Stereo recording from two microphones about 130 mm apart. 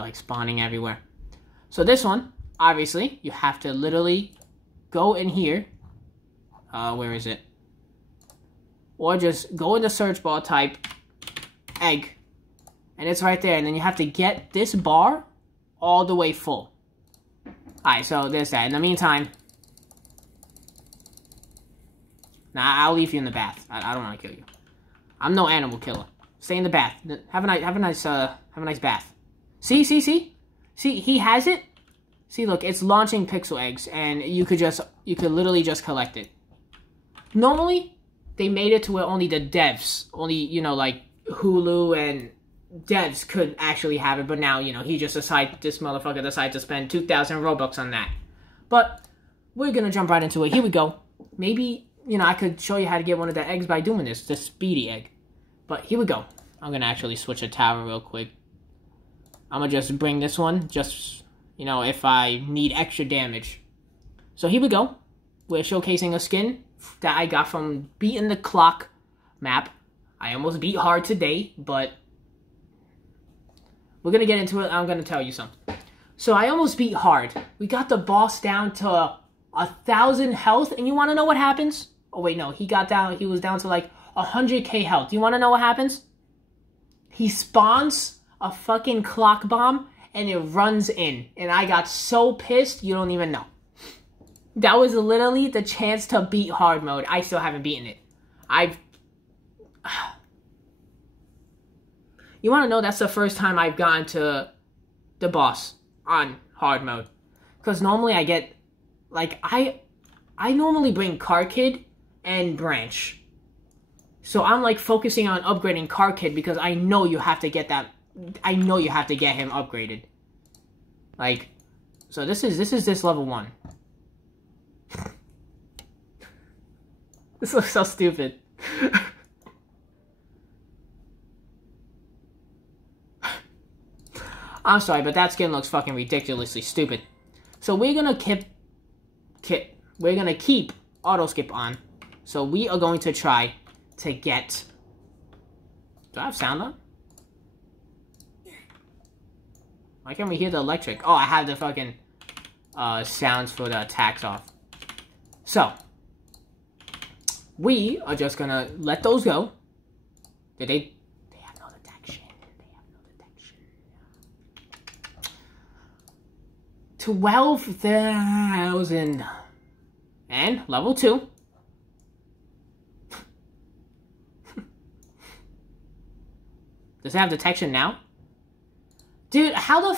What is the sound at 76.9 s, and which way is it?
Speech, 20° right (ahead or behind).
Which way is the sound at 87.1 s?
20° right (ahead or behind).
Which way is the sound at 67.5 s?
5° right (ahead or behind).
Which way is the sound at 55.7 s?
20° right (ahead or behind).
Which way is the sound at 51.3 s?
15° right (ahead or behind).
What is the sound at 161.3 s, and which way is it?
Whispering, 20° right (ahead or behind).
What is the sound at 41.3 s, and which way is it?
Speech, 15° right (ahead or behind).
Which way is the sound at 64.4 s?
40° right (ahead or behind).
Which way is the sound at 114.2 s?
15° right (ahead or behind).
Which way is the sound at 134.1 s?
20° right (ahead or behind).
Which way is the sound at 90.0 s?
20° right (ahead or behind).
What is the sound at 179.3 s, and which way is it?
Speech, 20° right (ahead or behind).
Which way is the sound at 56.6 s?
40° right (ahead or behind).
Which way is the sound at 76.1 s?
5° left (ahead or behind).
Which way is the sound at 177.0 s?
20° right (ahead or behind).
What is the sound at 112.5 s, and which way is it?
Speech, 20° right (ahead or behind).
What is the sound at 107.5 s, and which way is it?
Speech, 20° right (ahead or behind).